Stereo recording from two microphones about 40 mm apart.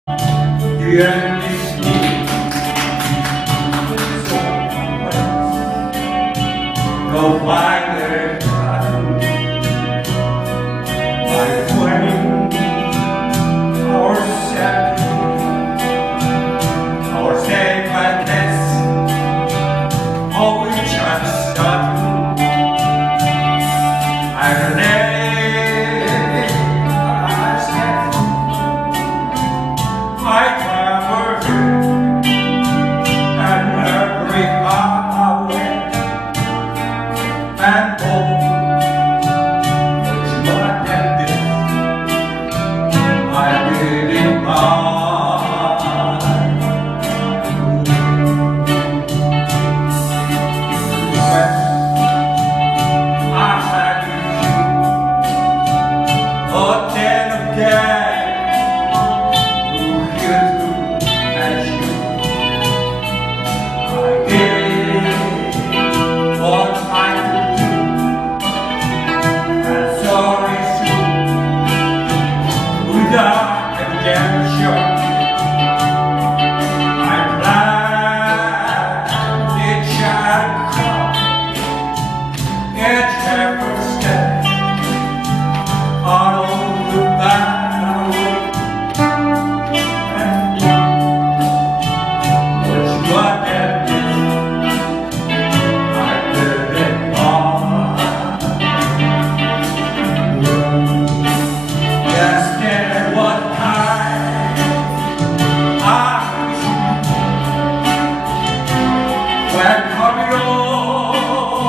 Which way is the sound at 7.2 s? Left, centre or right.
Centre.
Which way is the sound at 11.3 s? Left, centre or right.
Centre.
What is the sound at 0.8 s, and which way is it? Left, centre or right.
Music, centre.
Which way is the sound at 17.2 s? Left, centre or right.
Centre.